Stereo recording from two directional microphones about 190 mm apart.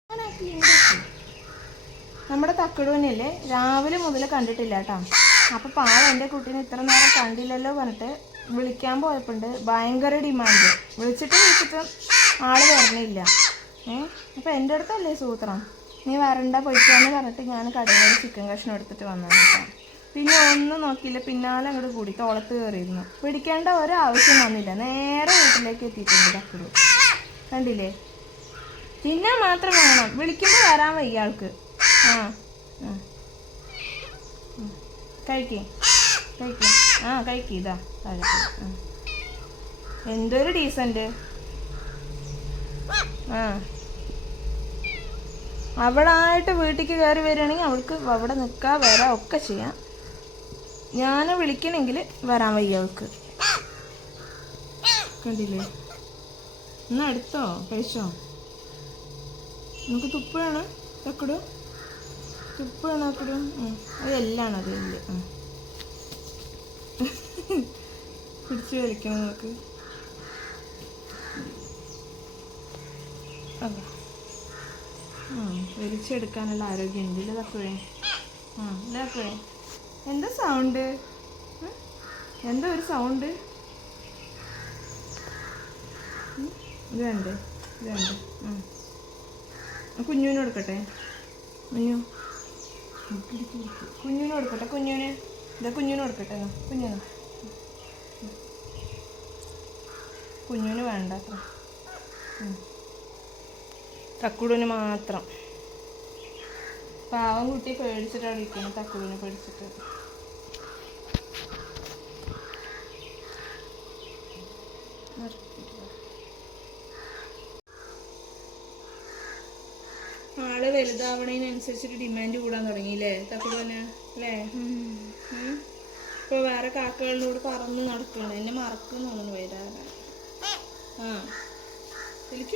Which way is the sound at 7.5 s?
15° left (ahead or behind).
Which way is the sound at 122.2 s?
45° right (ahead or behind).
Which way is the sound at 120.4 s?
50° right (ahead or behind).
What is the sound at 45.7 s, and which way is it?
A woman's voice, 10° left (ahead or behind).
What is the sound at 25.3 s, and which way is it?
Speech, 15° right (ahead or behind).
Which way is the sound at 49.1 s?
5° left (ahead or behind).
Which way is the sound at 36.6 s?
Centre (ahead or behind).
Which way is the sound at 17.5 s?
10° left (ahead or behind).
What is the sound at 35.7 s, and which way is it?
Crow, 15° right (ahead or behind).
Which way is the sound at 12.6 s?
15° right (ahead or behind).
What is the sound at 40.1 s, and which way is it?
Speech, 10° left (ahead or behind).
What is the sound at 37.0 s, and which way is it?
Speech, 15° left (ahead or behind).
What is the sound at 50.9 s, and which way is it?
A woman's voice, 10° left (ahead or behind).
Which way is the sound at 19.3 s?
10° right (ahead or behind).